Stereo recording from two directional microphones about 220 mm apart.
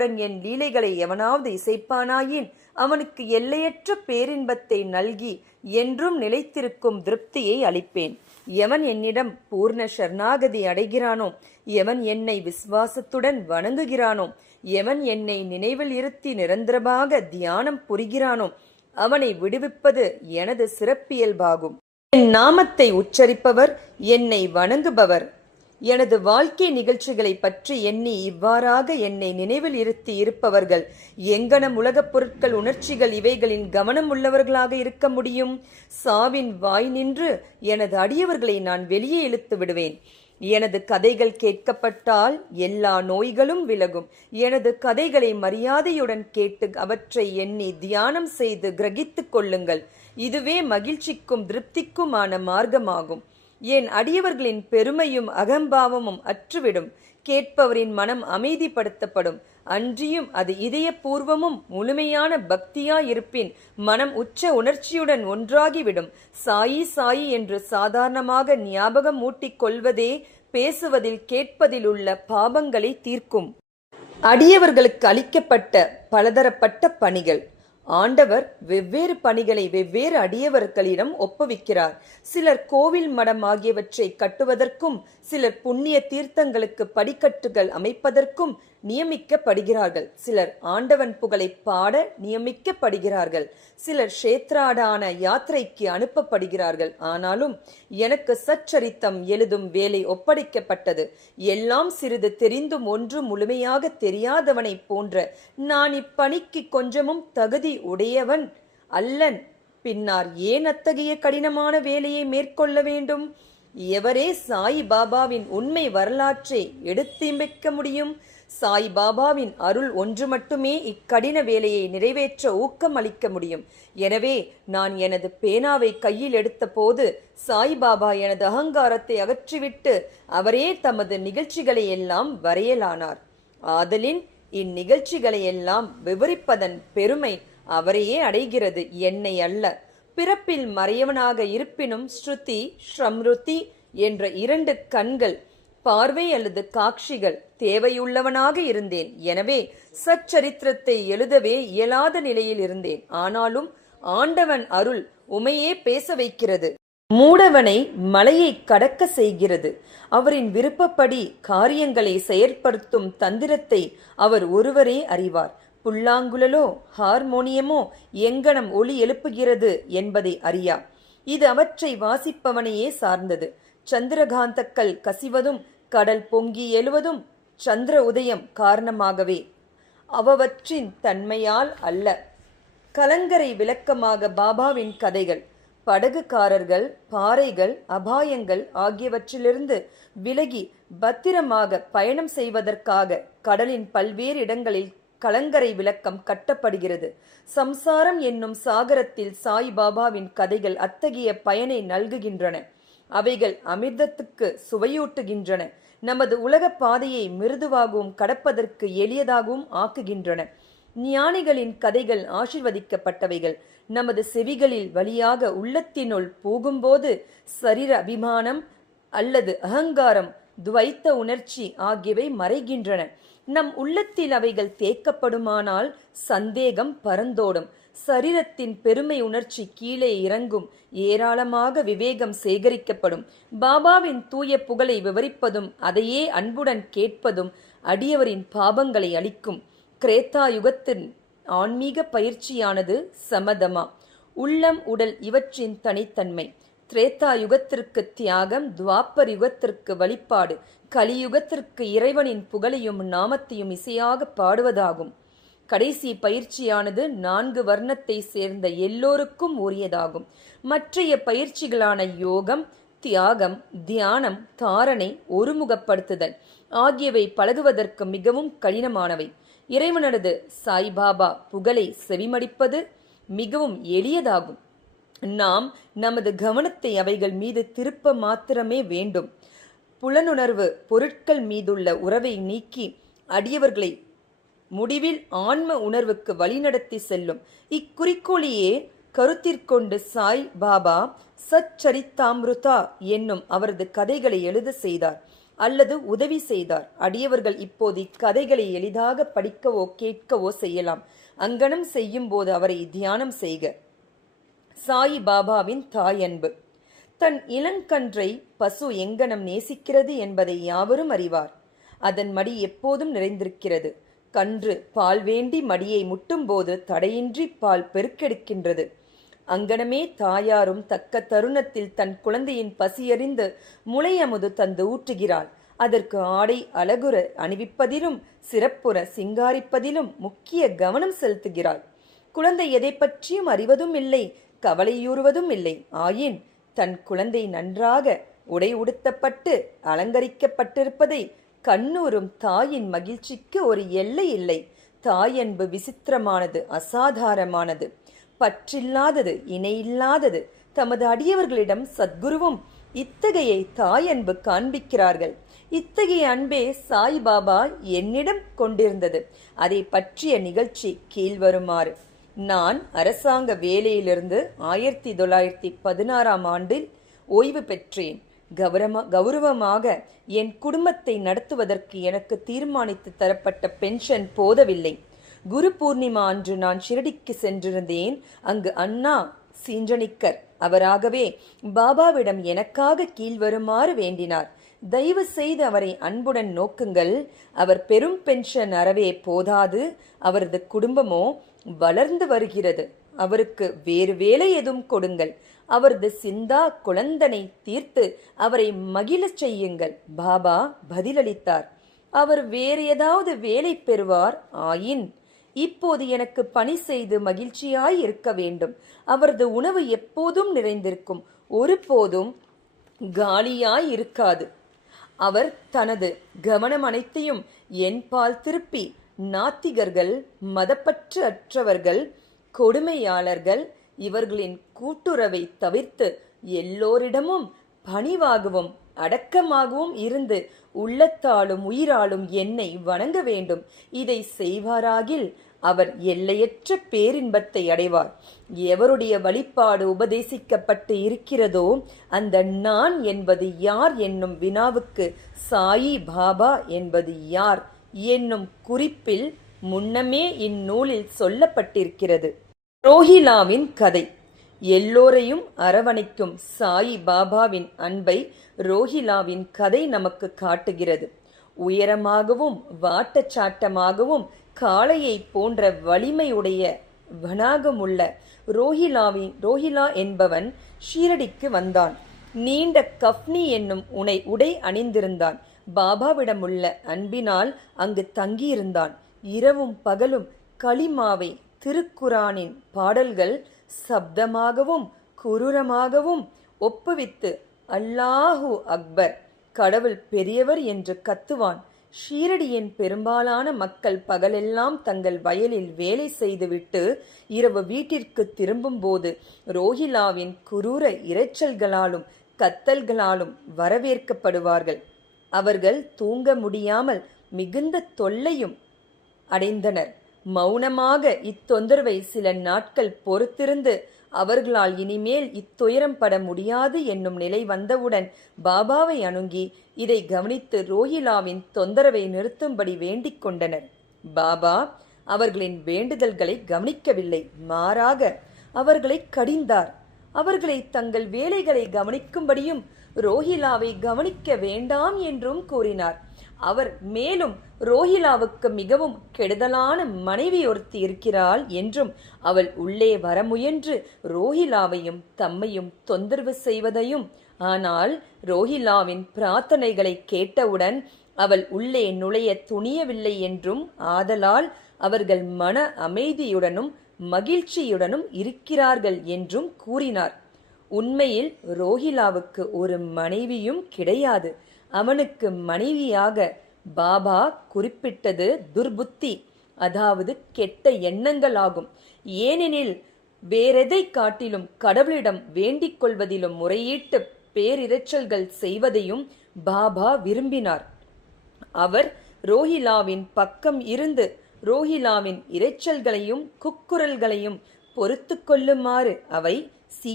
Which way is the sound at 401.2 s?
25° left (ahead or behind).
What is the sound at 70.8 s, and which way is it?
A woman's voice, 10° left (ahead or behind).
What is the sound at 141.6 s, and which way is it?
A woman's voice, 15° left (ahead or behind).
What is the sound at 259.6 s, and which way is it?
A woman's voice, 20° left (ahead or behind).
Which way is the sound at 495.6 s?
20° left (ahead or behind).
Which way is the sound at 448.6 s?
20° left (ahead or behind).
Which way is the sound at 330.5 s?
20° left (ahead or behind).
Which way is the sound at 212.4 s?
20° left (ahead or behind).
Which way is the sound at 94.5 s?
15° left (ahead or behind).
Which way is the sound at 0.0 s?
10° left (ahead or behind).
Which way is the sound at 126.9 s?
15° left (ahead or behind).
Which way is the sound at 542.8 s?
25° left (ahead or behind).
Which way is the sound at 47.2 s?
10° left (ahead or behind).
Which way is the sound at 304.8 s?
20° left (ahead or behind).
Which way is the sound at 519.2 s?
20° left (ahead or behind).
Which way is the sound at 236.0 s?
25° left (ahead or behind).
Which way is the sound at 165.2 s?
20° left (ahead or behind).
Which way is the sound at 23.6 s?
15° left (ahead or behind).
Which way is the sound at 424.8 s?
20° left (ahead or behind).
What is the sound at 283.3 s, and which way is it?
Speech, 25° left (ahead or behind).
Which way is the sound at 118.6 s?
15° left (ahead or behind).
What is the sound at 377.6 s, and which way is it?
A woman's voice, 20° left (ahead or behind).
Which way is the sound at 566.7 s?
20° left (ahead or behind).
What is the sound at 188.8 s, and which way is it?
A woman's voice, 20° left (ahead or behind).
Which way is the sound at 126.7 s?
30° left (ahead or behind).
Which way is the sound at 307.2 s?
20° left (ahead or behind).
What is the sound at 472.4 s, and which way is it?
A woman's voice, 20° left (ahead or behind).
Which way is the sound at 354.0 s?
20° left (ahead or behind).